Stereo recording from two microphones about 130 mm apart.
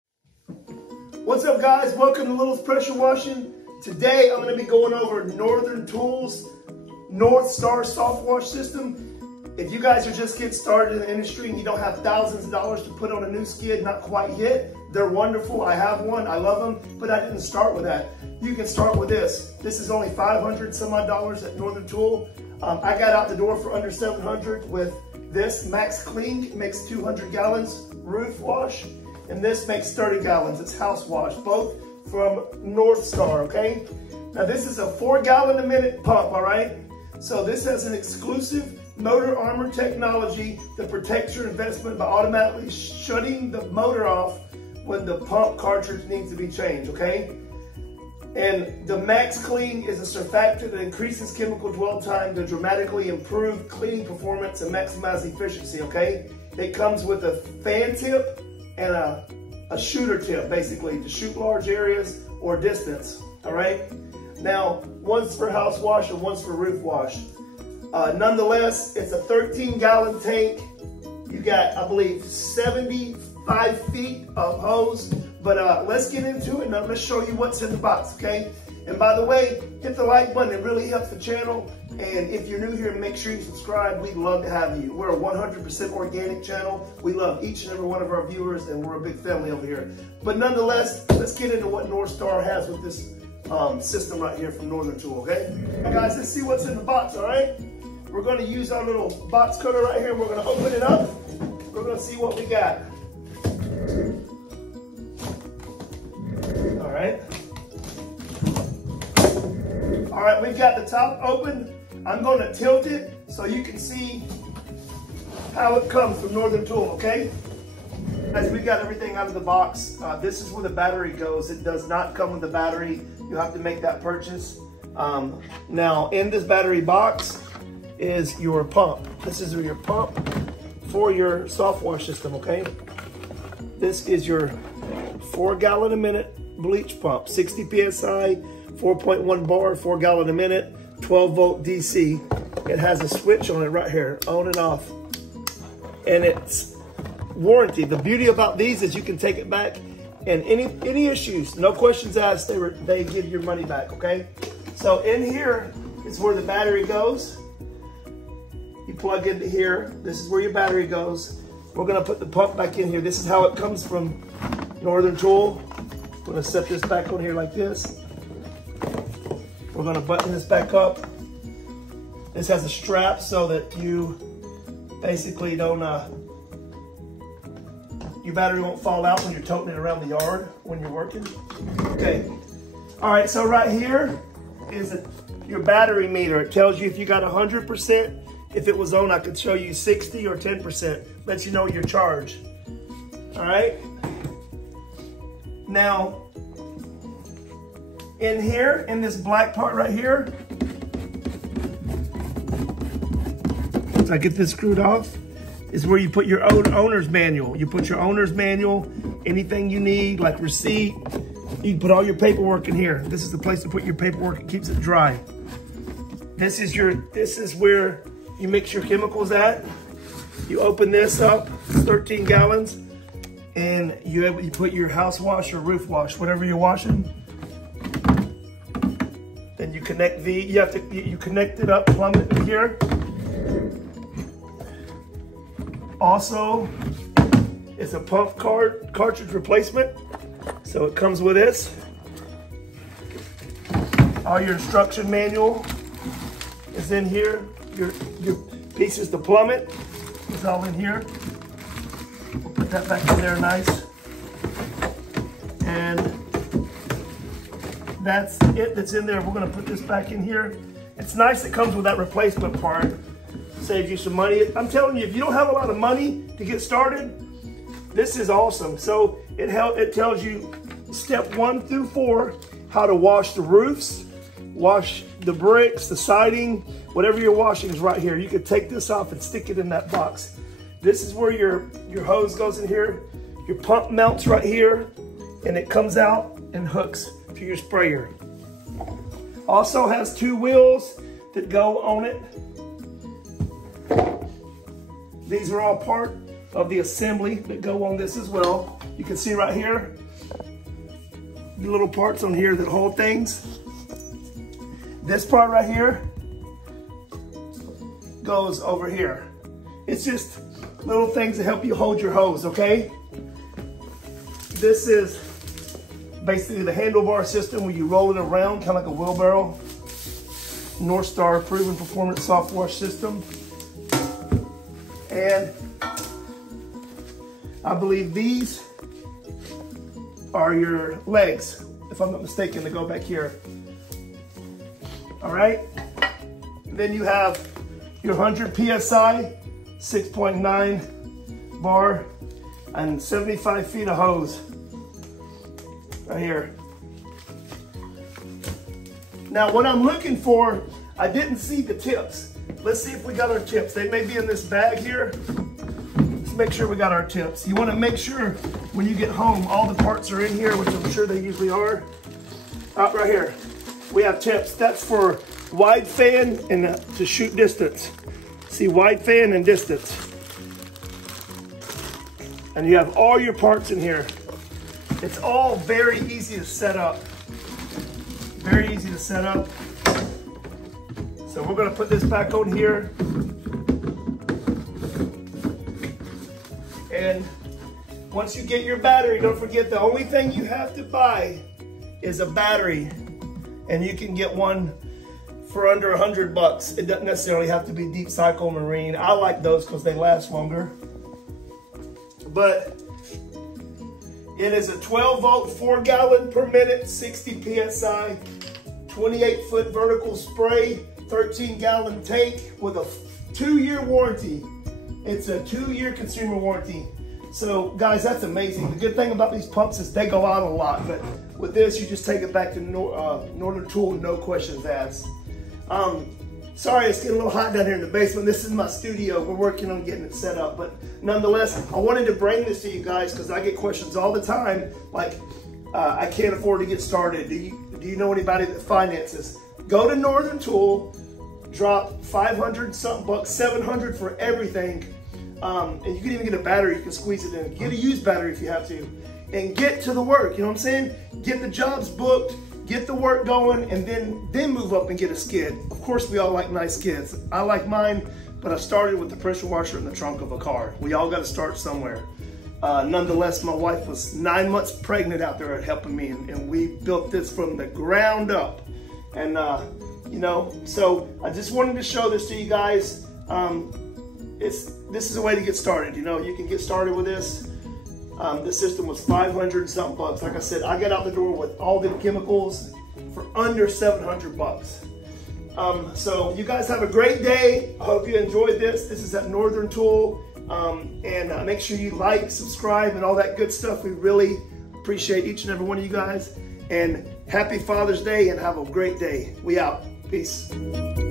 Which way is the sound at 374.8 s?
10° right (ahead or behind).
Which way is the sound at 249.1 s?
50° right (ahead or behind).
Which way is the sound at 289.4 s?
5° right (ahead or behind).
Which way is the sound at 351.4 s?
Centre (ahead or behind).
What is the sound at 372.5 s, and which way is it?
Speech, 90° right.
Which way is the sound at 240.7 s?
85° right.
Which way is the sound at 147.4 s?
75° right (ahead or behind).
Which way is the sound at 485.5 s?
5° right (ahead or behind).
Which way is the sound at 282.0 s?
10° right (ahead or behind).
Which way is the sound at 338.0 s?
20° right (ahead or behind).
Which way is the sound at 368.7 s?
90° right.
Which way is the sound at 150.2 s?
55° right (ahead or behind).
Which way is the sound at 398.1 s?
70° right (ahead or behind).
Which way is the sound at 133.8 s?
60° right (ahead or behind).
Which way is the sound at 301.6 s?
90° right.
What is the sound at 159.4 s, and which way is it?
A man's voice, 30° right (ahead or behind).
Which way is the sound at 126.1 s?
55° right (ahead or behind).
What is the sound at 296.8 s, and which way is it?
Speech, 55° right (ahead or behind).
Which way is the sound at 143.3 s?
90° right.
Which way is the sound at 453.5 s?
5° right (ahead or behind).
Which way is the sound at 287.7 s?
80° right.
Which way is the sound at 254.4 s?
Centre (ahead or behind).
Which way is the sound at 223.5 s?
75° right (ahead or behind).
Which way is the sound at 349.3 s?
Centre (ahead or behind).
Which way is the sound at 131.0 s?
50° right (ahead or behind).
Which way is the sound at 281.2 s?
20° right (ahead or behind).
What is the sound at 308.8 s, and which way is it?
Speech, 5° right (ahead or behind).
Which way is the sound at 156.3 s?
20° right (ahead or behind).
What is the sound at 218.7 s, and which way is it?
Speech, centre (ahead or behind).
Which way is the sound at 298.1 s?
Centre (ahead or behind).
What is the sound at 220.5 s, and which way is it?
A man's voice, 85° right.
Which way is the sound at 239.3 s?
75° right (ahead or behind).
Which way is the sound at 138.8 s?
90° right.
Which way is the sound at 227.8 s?
5° right (ahead or behind).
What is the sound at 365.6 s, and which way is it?
A man's voice, 70° right (ahead or behind).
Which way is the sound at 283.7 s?
40° right (ahead or behind).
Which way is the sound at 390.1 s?
85° right.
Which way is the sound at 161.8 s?
50° right (ahead or behind).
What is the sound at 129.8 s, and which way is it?
Speech, centre (ahead or behind).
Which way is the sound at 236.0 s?
5° right (ahead or behind).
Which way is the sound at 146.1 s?
90° right.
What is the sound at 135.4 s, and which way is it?
Speech, 60° right (ahead or behind).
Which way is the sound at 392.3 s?
85° right.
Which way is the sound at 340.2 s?
25° right (ahead or behind).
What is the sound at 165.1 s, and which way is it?
Speech, centre (ahead or behind).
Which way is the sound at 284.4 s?
65° right (ahead or behind).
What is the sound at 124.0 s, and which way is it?
Speech, 10° right (ahead or behind).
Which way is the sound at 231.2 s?
5° right (ahead or behind).